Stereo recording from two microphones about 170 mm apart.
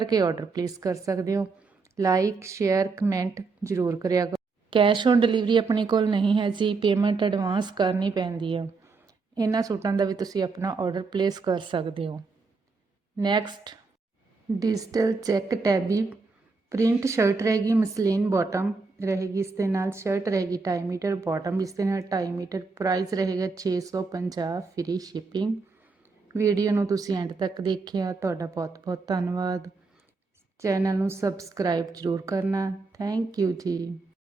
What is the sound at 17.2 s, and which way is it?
A woman's voice, 15° right (ahead or behind).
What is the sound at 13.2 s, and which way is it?
A woman's voice, 25° right (ahead or behind).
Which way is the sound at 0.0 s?
20° right (ahead or behind).